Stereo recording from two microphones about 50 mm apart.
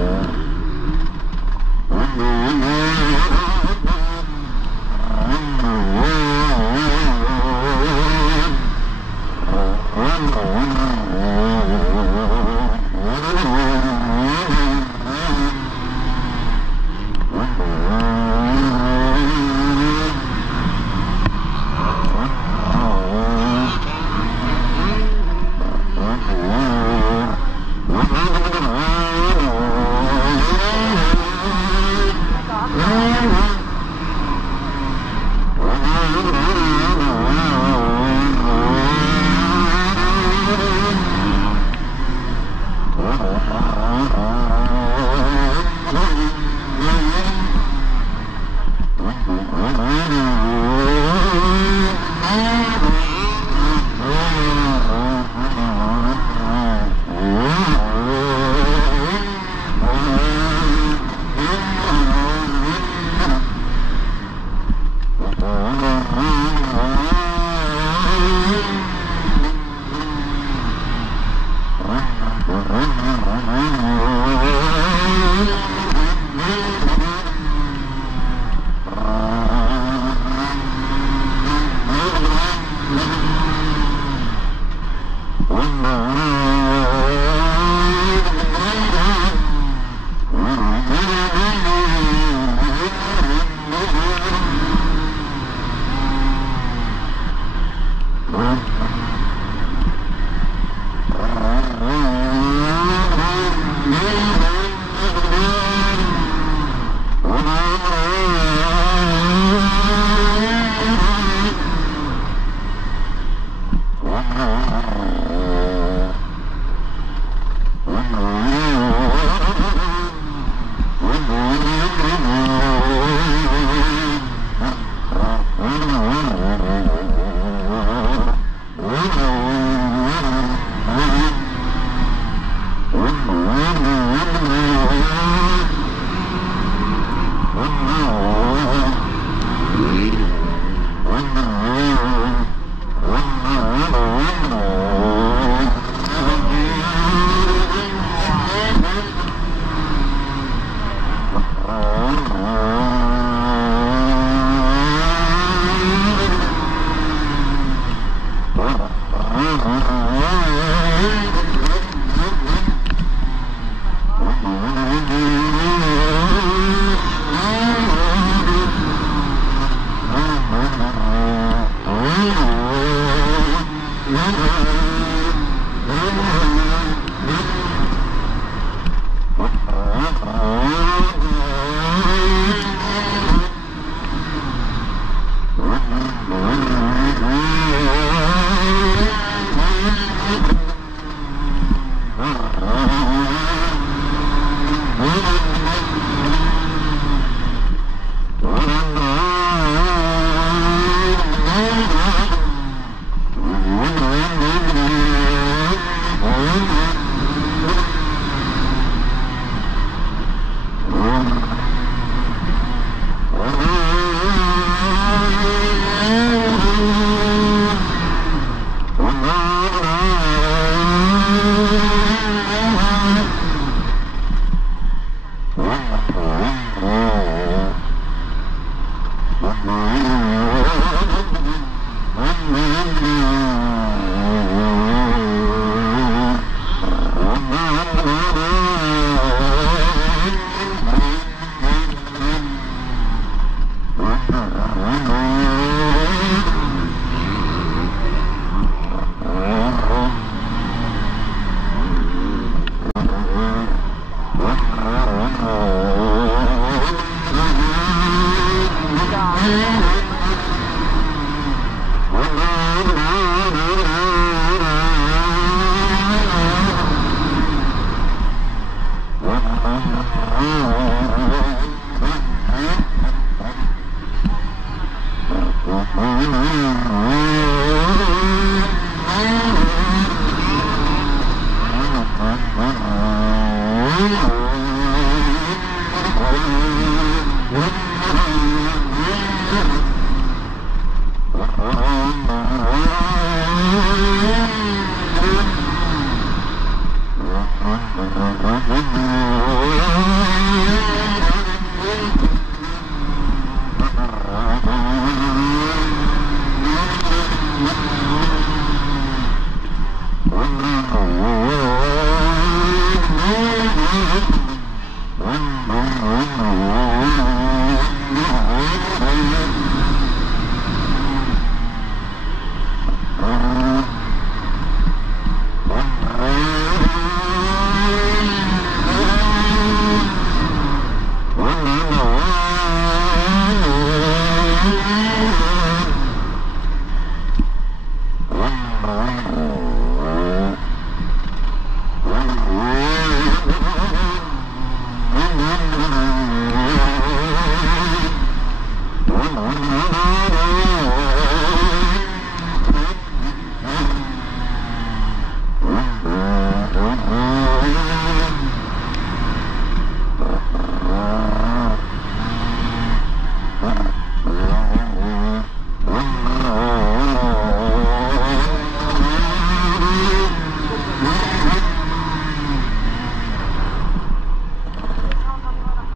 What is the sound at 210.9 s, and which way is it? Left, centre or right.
Vehicle, left.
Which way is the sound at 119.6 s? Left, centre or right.
Left.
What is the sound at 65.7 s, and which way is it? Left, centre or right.
Vehicle, left.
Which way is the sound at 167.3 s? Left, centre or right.
Left.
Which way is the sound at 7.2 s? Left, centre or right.
Left.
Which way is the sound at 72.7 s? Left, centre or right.
Left.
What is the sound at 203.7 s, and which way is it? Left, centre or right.
Motorcycle, left.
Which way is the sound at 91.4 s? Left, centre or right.
Left.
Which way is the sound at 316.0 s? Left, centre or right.
Left.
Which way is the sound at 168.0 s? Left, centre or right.
Left.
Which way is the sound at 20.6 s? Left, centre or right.
Left.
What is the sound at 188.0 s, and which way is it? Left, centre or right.
Music, left.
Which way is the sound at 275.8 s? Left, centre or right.
Left.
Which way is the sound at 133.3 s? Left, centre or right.
Left.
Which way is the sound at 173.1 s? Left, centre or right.
Left.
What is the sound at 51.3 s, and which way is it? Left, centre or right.
Vehicle, left.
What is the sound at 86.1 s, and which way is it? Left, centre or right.
Vehicle, left.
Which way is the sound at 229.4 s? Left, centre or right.
Centre.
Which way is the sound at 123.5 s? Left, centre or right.
Centre.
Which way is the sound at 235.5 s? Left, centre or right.
Centre.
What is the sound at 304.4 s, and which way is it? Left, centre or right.
Vehicle, centre.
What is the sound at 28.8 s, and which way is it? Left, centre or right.
Vehicle, left.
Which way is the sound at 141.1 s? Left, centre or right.
Left.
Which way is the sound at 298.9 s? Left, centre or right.
Left.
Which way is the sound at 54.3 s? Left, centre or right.
Left.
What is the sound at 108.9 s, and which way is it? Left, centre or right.
Vehicle, left.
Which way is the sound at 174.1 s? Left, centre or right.
Left.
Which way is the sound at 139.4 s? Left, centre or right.
Left.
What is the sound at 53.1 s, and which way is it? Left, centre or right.
Vehicle, left.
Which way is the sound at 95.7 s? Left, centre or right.
Left.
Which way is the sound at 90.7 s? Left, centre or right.
Left.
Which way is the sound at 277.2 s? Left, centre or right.
Left.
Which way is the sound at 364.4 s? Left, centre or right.
Left.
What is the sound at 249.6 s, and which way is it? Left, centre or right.
Vehicle, centre.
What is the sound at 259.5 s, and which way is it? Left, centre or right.
Vehicle, left.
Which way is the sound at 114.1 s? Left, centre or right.
Left.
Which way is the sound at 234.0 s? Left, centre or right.
Left.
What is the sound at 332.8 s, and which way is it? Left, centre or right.
Vehicle, left.